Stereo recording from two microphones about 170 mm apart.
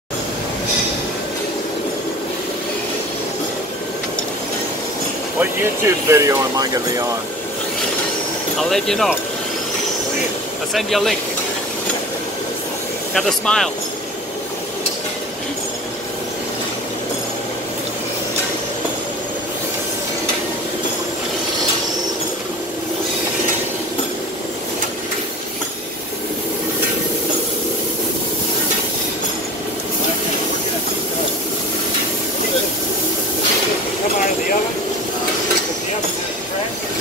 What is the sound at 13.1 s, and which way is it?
Speech, centre (ahead or behind).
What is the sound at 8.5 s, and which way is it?
Speech, centre (ahead or behind).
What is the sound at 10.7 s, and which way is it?
Speech, centre (ahead or behind).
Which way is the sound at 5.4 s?
15° right (ahead or behind).